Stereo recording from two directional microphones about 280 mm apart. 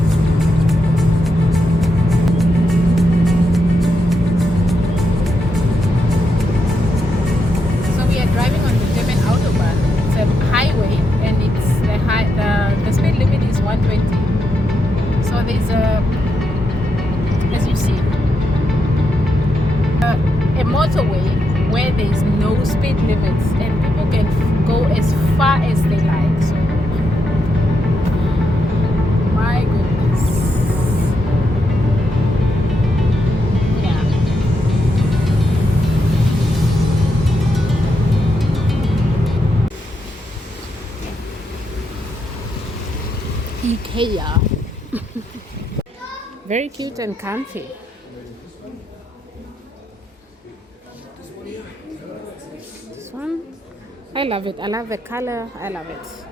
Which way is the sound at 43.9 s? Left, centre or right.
Centre.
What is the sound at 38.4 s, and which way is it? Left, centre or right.
Music, centre.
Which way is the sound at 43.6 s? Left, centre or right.
Right.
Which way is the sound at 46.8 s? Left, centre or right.
Centre.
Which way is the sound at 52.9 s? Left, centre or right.
Centre.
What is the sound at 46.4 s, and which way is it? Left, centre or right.
Speech, right.